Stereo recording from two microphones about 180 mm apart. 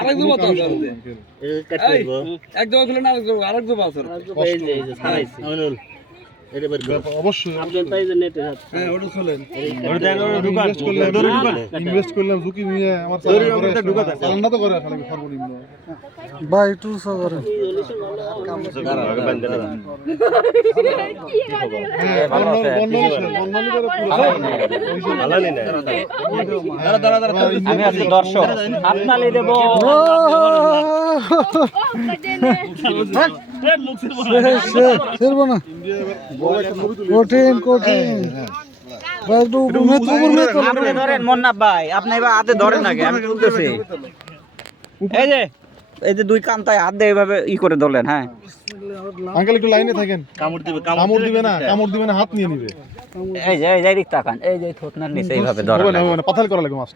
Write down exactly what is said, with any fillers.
আরেক জোড়া তো আছে এটা কাট করব এক জোড়া খুলে না আরেক জোড়া আরেক জোড়া আছে এই যে এই যে ছাড়াইছি অনুল এটা বের করব অবশ্যই আপনার পাইজে নেটে হাত হ্যাঁ ওটা চলেন ওটা দেন ওটা দোকান ধরে দোকান ইনভেস্ট করলাম ঝুঁকি নিয়ে আমার ধরে ওটা ঢুকা থাকে চালান না তো করে খালি সর্বনিম্ন ভাই টু সো করে কাম করে বান্ধে না হ্যাঁ ভালো আছে বন্ধন করে পুরো ভালো নেই না দাঁড়া দাঁড়া দাঁড়া আমি আছি দর্শক আপনালে দেব না কঠিন কঠিন ভাই একটু মেট্রো মেট্রো আপনি ধরেন মন্না ভাই আপনি এবার হাতে ধরেন আগে আমি বলতেছি এই যে এই যে দুই কান্তায় হাত দিয়ে এইভাবে ই করে ধরলেন হ্যাঁ আঙ্কেল একটু লাইনে থাকেন কামড় দিবে কামড় দিবে না কামড় দিবে না হাত নিয়ে নেবে এই যে এই যে দিক তাকান এই যে ঠোঁটনার নিচে এইভাবে ধরেন মানে পাতাল করা লাগে মাছ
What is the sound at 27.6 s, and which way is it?
A man's voice, 30° left (ahead or behind).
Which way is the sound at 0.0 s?
60° left (ahead or behind).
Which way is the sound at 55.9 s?
25° left (ahead or behind).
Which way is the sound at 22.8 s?
55° left (ahead or behind).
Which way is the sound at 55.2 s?
15° left (ahead or behind).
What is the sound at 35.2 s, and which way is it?
A man's voice, 30° left (ahead or behind).